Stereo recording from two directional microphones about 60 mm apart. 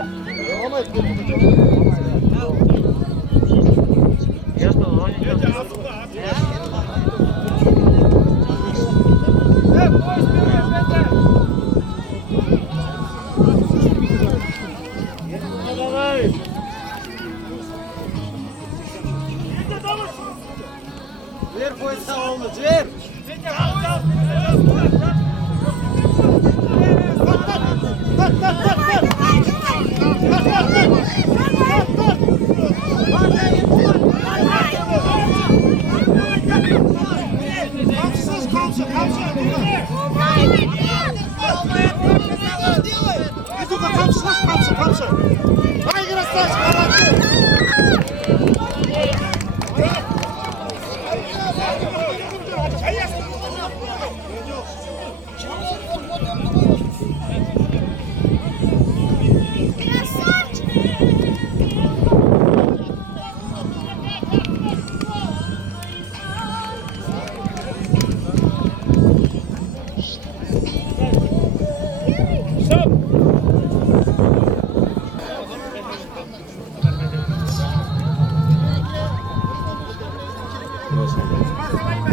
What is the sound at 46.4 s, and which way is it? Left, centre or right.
Run, centre.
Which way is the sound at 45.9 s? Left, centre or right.
Centre.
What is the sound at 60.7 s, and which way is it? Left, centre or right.
Music, left.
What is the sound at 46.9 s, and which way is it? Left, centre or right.
Run, right.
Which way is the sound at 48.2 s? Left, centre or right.
Centre.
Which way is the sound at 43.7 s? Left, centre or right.
Centre.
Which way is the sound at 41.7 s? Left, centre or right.
Centre.